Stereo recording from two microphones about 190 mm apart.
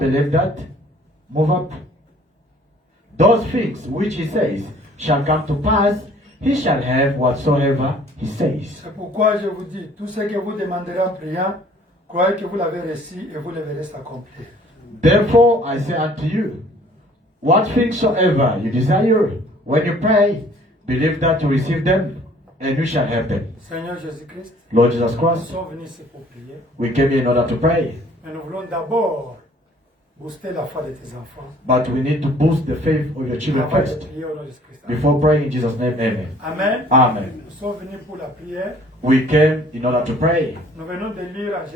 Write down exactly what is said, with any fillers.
Believe that? Move up. Those things which he says shall come to pass, he shall have whatsoever he says. C'est pourquoi je vous dis, tout ce que vous demanderez en priant, croyez que vous l'avez reçu et vous le verrez s'accomplir. Therefore I say unto you, what things soever you desire, when you pray, believe that you receive them, and you shall have them. Seigneur Jésus-Christ, Lord Jesus Christ, nous sommes venus ici pour prier. We came here in order to pray. Mais nous voulons d'abord booster la foi de tes enfants. But we need to boost the faith of your children first. Before praying in Jesus' name, amen. Amen. Amen. Nous sommes venus pour la prière. We came in order to pray. Nous venons de lire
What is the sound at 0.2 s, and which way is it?
Speech, 35° right (ahead or behind).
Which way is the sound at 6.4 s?
35° right (ahead or behind).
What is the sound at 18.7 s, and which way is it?
Speech, 35° right (ahead or behind).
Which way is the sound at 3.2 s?
40° right (ahead or behind).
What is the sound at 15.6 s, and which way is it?
Speech, 35° right (ahead or behind).